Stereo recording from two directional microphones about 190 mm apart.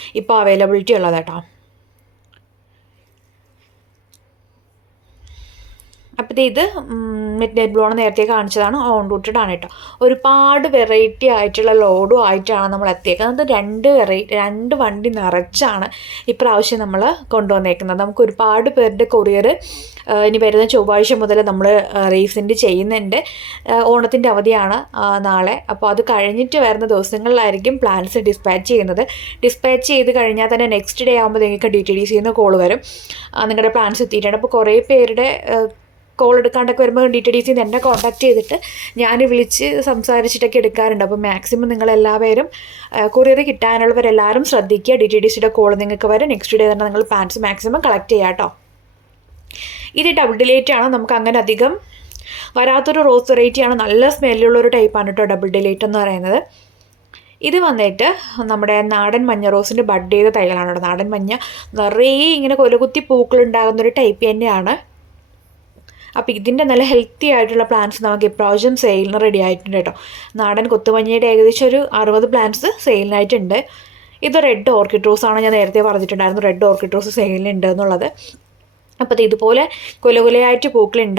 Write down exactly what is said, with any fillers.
ഇപ്പോൾ അവൈലബിലിറ്റി ഉള്ളത് കേട്ടോ. അപ്പോൾ ഇത് മിഡ് നൈറ്റ് ബ്ലൂ ആണ്, നേരത്തെ കാണിച്ചതാണ്, ഓൺ റൂട്ടഡ് ആണ് കേട്ടോ. ഒരുപാട് വെറൈറ്റി ആയിട്ടുള്ള ലോഡും ആയിട്ടാണ് നമ്മൾ എത്തിയേക്കുന്നത്. രണ്ട് വെറൈറ്റി രണ്ട് വണ്ടി നിറച്ചാണ് ഇപ്രാവശ്യം നമ്മൾ കൊണ്ടുവന്നേക്കുന്നത്. നമുക്ക് ഒരുപാട് പേരുടെ കൊറിയർ ഇനി വരുന്ന ചൊവ്വാഴ്ച മുതൽ നമ്മൾ റീസെൻറ്റ് ചെയ്യുന്നുണ്ട്. ഓണത്തിൻ്റെ അവധിയാണ് നാളെ, അപ്പോൾ അത് കഴിഞ്ഞിട്ട് വരുന്ന ദിവസങ്ങളിലായിരിക്കും പ്ലാൻസ് ഡിസ്പാച്ച് ചെയ്യുന്നത്. ഡിസ്പാച്ച് ചെയ്ത് കഴിഞ്ഞാൽ തന്നെ നെക്സ്റ്റ് ഡേ ആകുമ്പോൾ നിങ്ങൾക്ക് ഡി ടി ഡി സിയിൽ നിന്ന് കോൾ വരും, നിങ്ങളുടെ പ്ലാൻസ് എത്തിയിട്ടുണ്ട്. അപ്പോൾ കുറേ പേരുടെ കോൾ എടുക്കാണ്ടൊക്കെ വരുമ്പോൾ ഡി ടി ഡി സിന്ന് എന്നെ കോൺടാക്ട് ചെയ്തിട്ട് ഞാൻ വിളിച്ച് സംസാരിച്ചിട്ടൊക്കെ എടുക്കാറുണ്ട്. അപ്പോൾ മാക്സിമം നിങ്ങളെല്ലാവരും കൊറിയർ കിട്ടാനുള്ളവരെല്ലാവരും ശ്രദ്ധിക്കുക. ഡി ടി ഡി സിയുടെ കോൾ നിങ്ങൾക്ക് വരും. നെക്സ്റ്റ് ഡേ തന്നെ നിങ്ങൾ പ്ലാൻസ് മാക്സിമം കളക്ട് ചെയ്യാം കേട്ടോ. ഇത് ഡബിൾ ഡിലേറ്റ് ആണ്, നമുക്ക് അങ്ങനെ അധികം വരാത്തൊരു റോസ് വെറൈറ്റിയാണ്. നല്ല സ്മെല്ലുള്ളൊരു ടൈപ്പാണ് കേട്ടോ ഡബിൾ ഡിലേറ്റ് എന്ന് പറയുന്നത്. ഇത് വന്നിട്ട് നമ്മുടെ നാടൻ മഞ്ഞ റോസിൻ്റെ ബഡ് ചെയ്ത തൈകളാണ് കേട്ടോ. നാടൻ മഞ്ഞ നിറയെ ഇങ്ങനെ കൊലകുത്തി പൂക്കളുണ്ടാകുന്നൊരു ടൈപ്പ് തന്നെയാണ്. അപ്പോൾ ഇതിൻ്റെ നല്ല ഹെൽത്തി ആയിട്ടുള്ള പ്ലാന്റ്സ് നമുക്ക് ഇപ്രാവശ്യം സെയിലിന് റെഡി ആയിട്ടുണ്ട് കേട്ടോ. നാടൻ കൊത്തുമഞ്ഞയുടെ ഏകദേശം ഒരു അറുപത് പ്ലാന്റ്സ് സെയിലിനായിട്ടുണ്ട്. ഇത് റെഡ് ഓർക്കിഡ് റോസാണ്, ഞാൻ നേരത്തെ പറഞ്ഞിട്ടുണ്ടായിരുന്നു റെഡ് ഓർക്കിഡ് റോസ് സെയിലുണ്ട് എന്നുള്ളത്. അപ്പോൾ ഇതുപോലെ കൊല കൊലയായിട്ട് പൂക്കളുണ്ട്.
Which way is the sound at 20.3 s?
30° right (ahead or behind).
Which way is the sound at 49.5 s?
35° right (ahead or behind).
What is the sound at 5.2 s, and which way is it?
Snort, 25° right (ahead or behind).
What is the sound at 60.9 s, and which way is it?
A woman's voice, 35° right (ahead or behind).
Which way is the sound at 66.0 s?
35° right (ahead or behind).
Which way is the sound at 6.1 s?
30° right (ahead or behind).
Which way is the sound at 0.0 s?
30° right (ahead or behind).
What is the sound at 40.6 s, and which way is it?
Speech, 40° right (ahead or behind).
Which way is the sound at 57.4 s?
35° right (ahead or behind).